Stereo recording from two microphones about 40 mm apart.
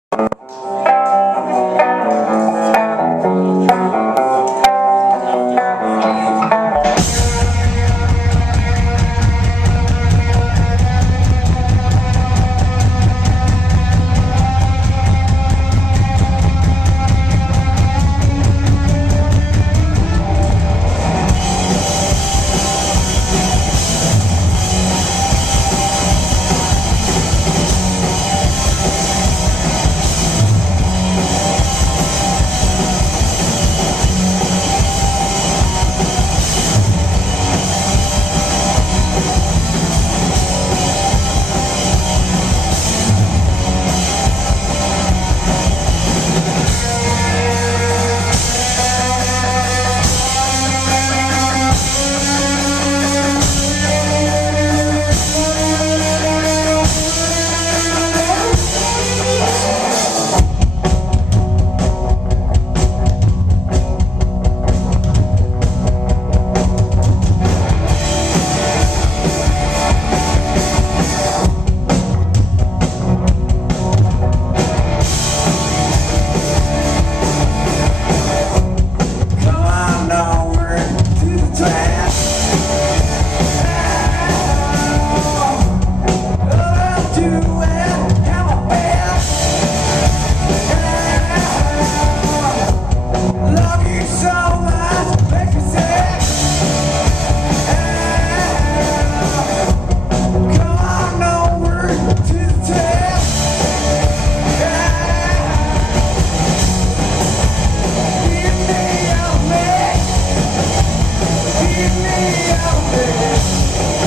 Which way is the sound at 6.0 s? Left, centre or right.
Centre.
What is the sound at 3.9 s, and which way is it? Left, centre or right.
Music, centre.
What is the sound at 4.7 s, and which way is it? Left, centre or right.
Music, centre.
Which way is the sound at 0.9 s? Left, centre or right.
Left.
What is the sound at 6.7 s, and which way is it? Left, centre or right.
Music, left.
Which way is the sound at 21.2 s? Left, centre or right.
Left.